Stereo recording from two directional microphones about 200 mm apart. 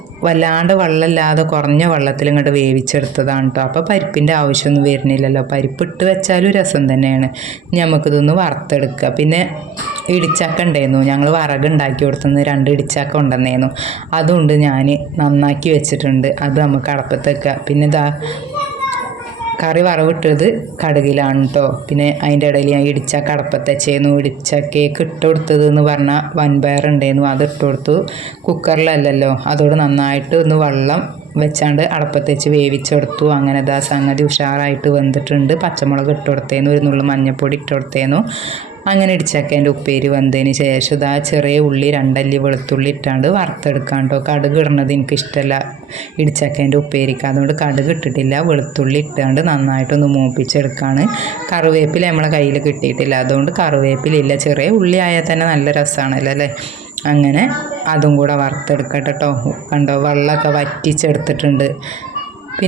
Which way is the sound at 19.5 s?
40° right (ahead or behind).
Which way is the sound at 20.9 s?
35° right (ahead or behind).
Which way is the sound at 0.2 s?
35° right (ahead or behind).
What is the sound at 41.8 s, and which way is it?
Speech, 35° right (ahead or behind).